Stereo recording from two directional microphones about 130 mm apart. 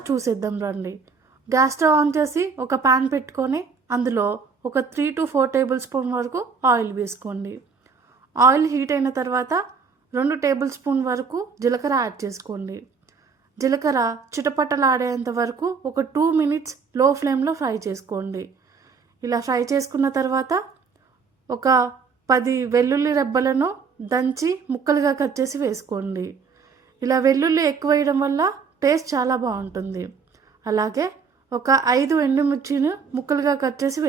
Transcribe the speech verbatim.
చూసేద్దాం రండి. Gas stove on చేసి ఒక ప్యాన్ పెట్టుకొని అందులో ఒక three to four table spoon వరకు ఆయిల్ వేసుకోండి. ఆయిల్ హీట్ అయిన తర్వాత రెండు టేబుల్ స్పూన్ వరకు జీలకర్ర యాడ్ చేసుకోండి. జీలకర్ర చిటపటలాడేంత వరకు ఒక టూ మినిట్స్ లో ఫ్లేమ్లో ఫ్రై చేసుకోండి. ఇలా ఫ్రై చేసుకున్న తర్వాత ఒక పది వెల్లుల్లి రెబ్బలను దంచి ముక్కలుగా కట్ చేసి వేసుకోండి. ఇలా వెల్లుల్లి ఎక్కువ వేయడం వల్ల టేస్ట్ చాలా బాగుంటుంది. అలాగే ఒక ఐదు ఎండుమిర్చిని ముక్కలుగా కట్ చేసి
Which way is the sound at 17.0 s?
25° right (ahead or behind).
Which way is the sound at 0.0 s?
25° right (ahead or behind).